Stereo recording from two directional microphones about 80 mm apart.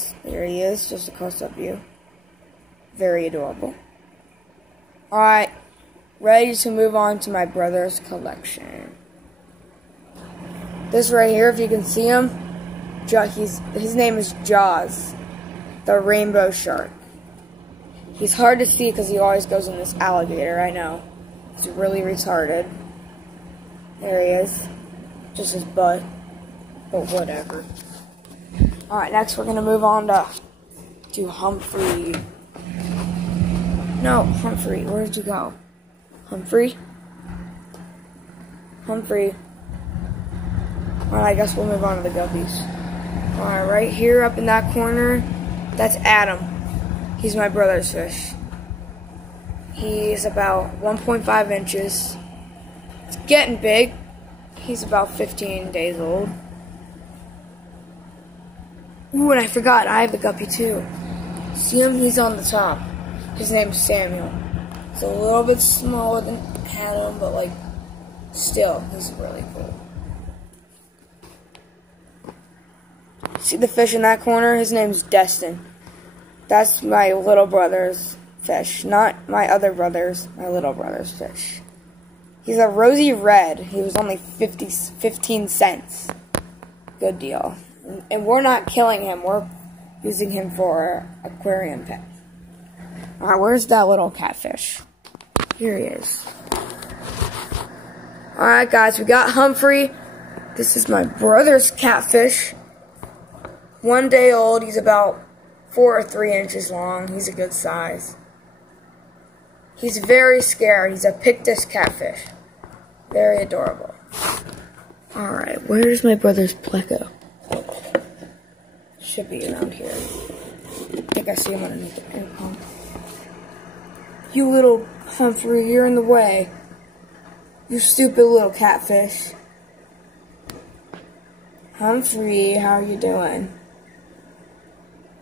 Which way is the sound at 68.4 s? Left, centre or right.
Left.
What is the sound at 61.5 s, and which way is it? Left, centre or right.
Speech, left.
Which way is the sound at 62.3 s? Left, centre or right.
Left.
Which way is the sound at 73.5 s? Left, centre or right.
Left.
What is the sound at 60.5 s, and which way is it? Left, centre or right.
Speech, left.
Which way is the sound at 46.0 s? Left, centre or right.
Centre.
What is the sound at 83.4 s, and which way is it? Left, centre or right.
Speech, centre.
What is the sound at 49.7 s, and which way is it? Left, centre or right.
Speech, centre.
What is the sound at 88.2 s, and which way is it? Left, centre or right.
Speech, left.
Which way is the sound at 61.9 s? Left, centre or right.
Left.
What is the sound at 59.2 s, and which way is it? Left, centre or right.
Speech, left.